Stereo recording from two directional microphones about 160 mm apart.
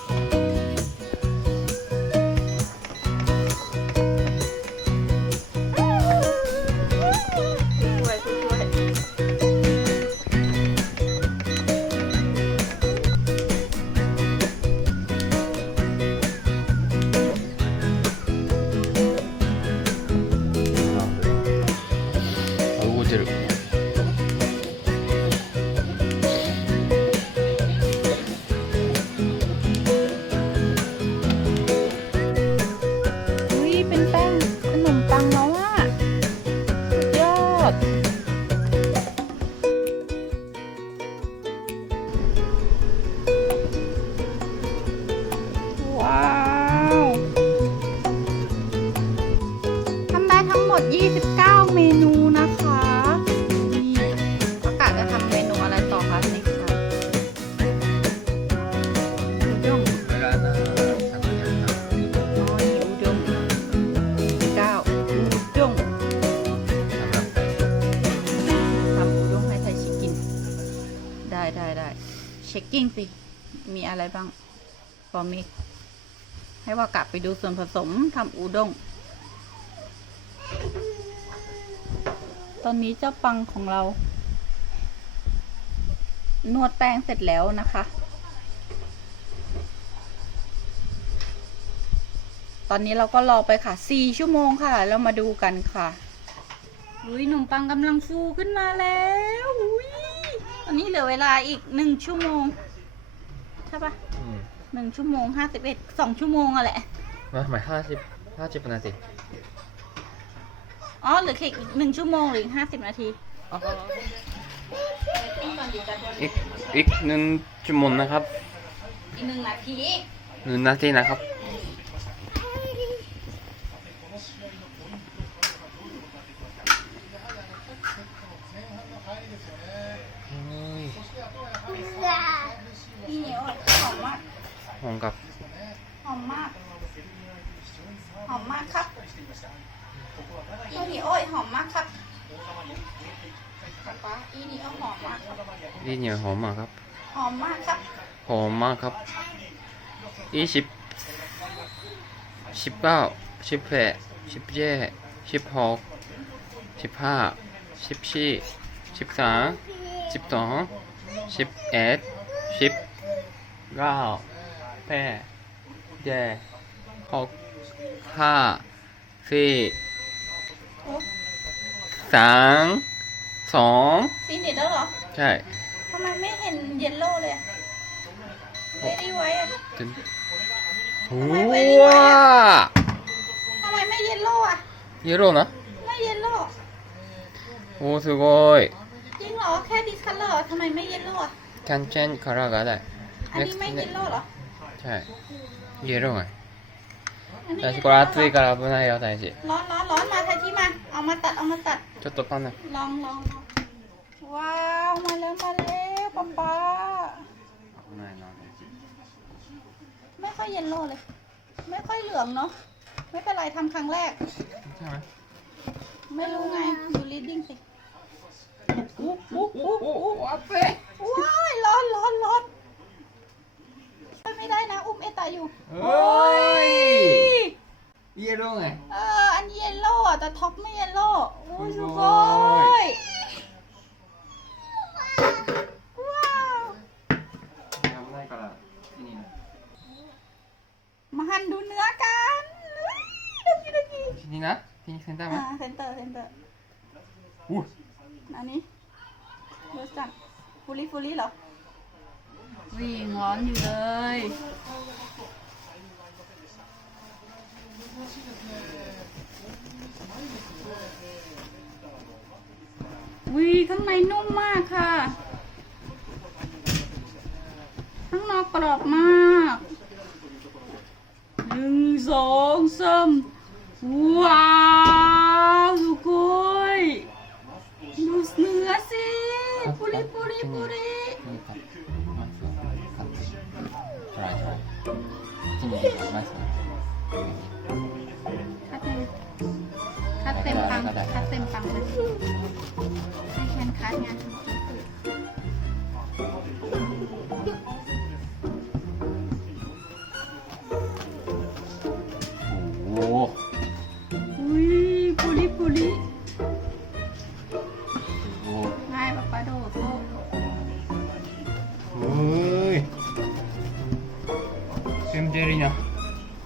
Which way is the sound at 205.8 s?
20° left (ahead or behind).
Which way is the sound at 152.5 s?
5° right (ahead or behind).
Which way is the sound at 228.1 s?
25° right (ahead or behind).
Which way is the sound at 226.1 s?
20° left (ahead or behind).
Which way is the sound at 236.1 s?
20° left (ahead or behind).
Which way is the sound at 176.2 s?
10° left (ahead or behind).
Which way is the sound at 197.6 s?
35° right (ahead or behind).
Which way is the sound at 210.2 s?
25° left (ahead or behind).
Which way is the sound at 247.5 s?
10° left (ahead or behind).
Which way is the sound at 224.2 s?
20° left (ahead or behind).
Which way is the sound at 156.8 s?
5° right (ahead or behind).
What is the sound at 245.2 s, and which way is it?
A woman's voice, 15° left (ahead or behind).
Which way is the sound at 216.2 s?
25° left (ahead or behind).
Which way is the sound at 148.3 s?
Centre (ahead or behind).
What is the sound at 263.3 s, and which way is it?
Speech, 10° left (ahead or behind).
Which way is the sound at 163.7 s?
10° right (ahead or behind).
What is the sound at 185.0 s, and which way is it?
Speech, 30° right (ahead or behind).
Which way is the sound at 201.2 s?
45° right (ahead or behind).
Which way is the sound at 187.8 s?
25° right (ahead or behind).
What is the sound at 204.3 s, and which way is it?
Child singing, 10° left (ahead or behind).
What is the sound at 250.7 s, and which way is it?
Speech, 15° left (ahead or behind).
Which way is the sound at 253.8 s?
5° right (ahead or behind).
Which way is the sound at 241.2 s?
15° left (ahead or behind).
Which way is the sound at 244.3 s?
5° left (ahead or behind).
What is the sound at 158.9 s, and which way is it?
Speech, centre (ahead or behind).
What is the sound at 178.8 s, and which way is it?
Speech, 5° left (ahead or behind).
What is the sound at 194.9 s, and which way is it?
Speech, 20° right (ahead or behind).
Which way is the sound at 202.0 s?
25° right (ahead or behind).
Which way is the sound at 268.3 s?
10° left (ahead or behind).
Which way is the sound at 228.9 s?
25° left (ahead or behind).